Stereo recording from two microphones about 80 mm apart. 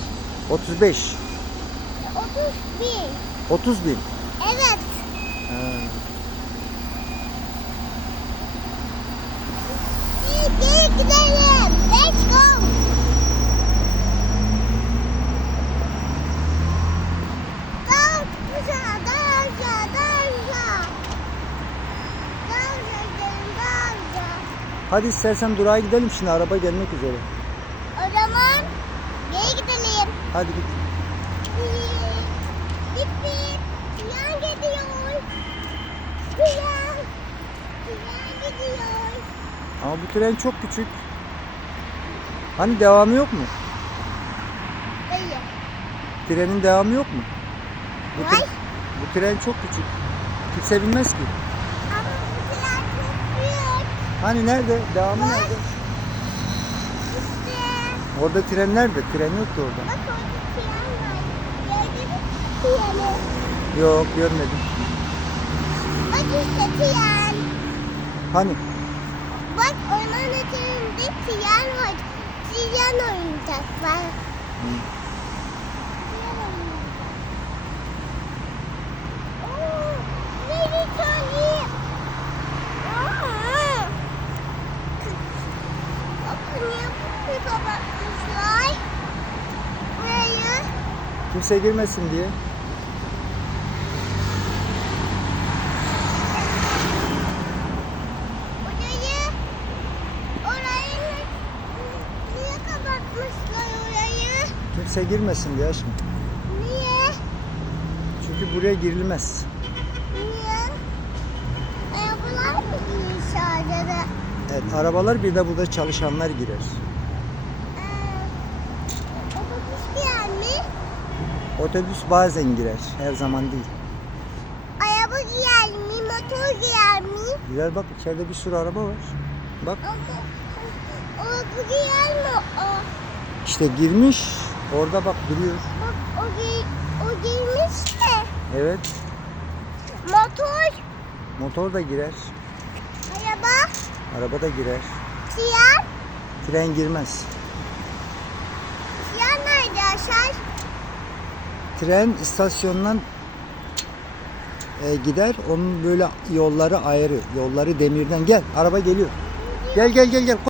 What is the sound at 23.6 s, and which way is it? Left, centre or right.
Crow, left.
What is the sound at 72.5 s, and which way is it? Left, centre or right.
A child's voice, left.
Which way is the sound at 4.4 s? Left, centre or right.
Left.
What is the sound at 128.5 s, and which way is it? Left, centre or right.
Speech, left.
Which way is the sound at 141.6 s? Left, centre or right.
Left.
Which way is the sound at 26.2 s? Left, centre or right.
Left.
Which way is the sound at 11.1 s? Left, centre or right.
Left.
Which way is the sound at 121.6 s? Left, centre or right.
Left.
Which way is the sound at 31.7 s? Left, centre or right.
Left.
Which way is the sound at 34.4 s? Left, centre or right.
Left.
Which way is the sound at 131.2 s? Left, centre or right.
Left.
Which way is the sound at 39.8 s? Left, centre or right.
Left.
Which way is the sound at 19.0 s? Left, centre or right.
Left.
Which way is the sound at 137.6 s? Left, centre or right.
Left.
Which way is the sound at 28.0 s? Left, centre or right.
Left.